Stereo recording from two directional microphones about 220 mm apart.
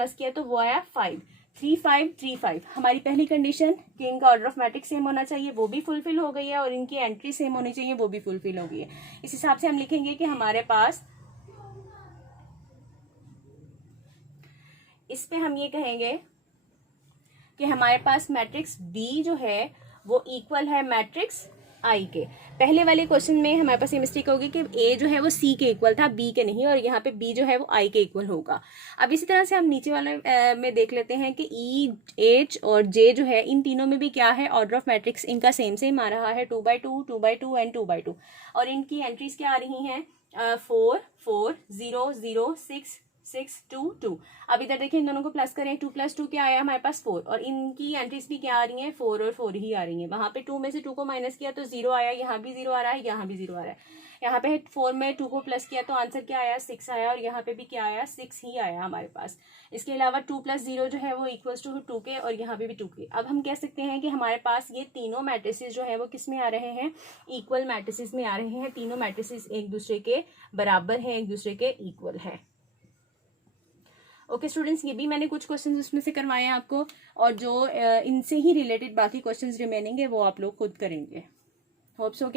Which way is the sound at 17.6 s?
45° right (ahead or behind).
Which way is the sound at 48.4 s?
35° right (ahead or behind).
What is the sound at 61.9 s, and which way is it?
A woman's voice, 30° right (ahead or behind).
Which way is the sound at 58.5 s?
35° right (ahead or behind).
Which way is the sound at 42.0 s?
35° right (ahead or behind).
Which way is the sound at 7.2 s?
40° right (ahead or behind).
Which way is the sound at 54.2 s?
30° right (ahead or behind).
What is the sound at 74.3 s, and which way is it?
A woman's voice, 25° right (ahead or behind).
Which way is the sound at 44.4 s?
35° right (ahead or behind).